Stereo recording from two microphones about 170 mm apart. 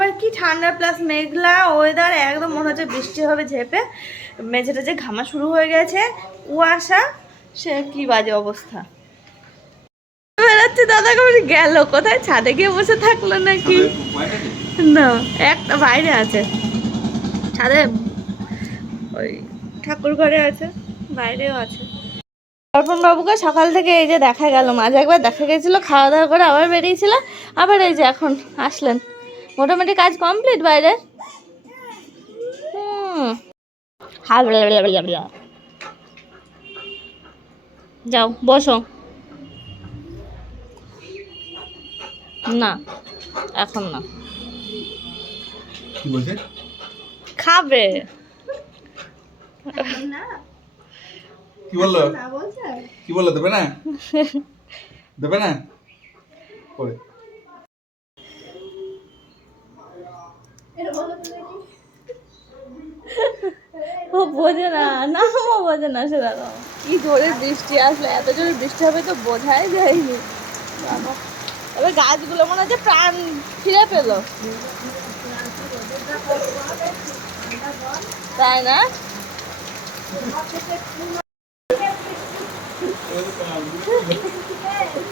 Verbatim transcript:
কি ঠান্ডা প্লাস মেঘলা ওয়েদার, একদম মনে হচ্ছে বৃষ্টি হবে ঝেপে। মেঝেটা যে ঘামা শুরু হয়ে গেছে, কুয়াশা, সে কি বাজে অবস্থা। বেড়াচ্ছে দাদা কেমন গেল, কোথায় ছাদে গিয়ে বসে থাকলো নাকি? না, একটা বাইরে আছে, ছাদে ওই ঠাকুর ঘরে আছে, বাইরেও আছে। অর্পণ বাবুকে সকাল থেকে এই যে দেখা গেল, মাঝে একবার দেখা গেছিলো, খাওয়া দাওয়া করে আবার বেরিয়েছিল, আবার এই যে এখন আসলেন। মোটামুটি কাজ কমপ্লিট বাইরে। হুম, যাও বসো। না এখন না, খাবে কি বললো? কি বললো? দেবে না, দেবে না। ও বোঝে না, না ও বোঝে না। সে দাদা কি জোরে বৃষ্টি আসলে, এত জোরে বৃষ্টি হবে তো বোঝাই যায়নি। তবে গাছগুলো মনে হচ্ছে প্রাণ ফিরে পেল, তাই না?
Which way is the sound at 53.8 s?
20° left (ahead or behind).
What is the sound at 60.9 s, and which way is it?
A woman's voice, 15° right (ahead or behind).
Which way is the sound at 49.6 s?
5° left (ahead or behind).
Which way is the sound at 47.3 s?
15° left (ahead or behind).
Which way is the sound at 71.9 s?
35° right (ahead or behind).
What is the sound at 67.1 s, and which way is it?
Speech, 25° right (ahead or behind).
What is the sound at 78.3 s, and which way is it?
Speech, 25° right (ahead or behind).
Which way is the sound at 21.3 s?
10° right (ahead or behind).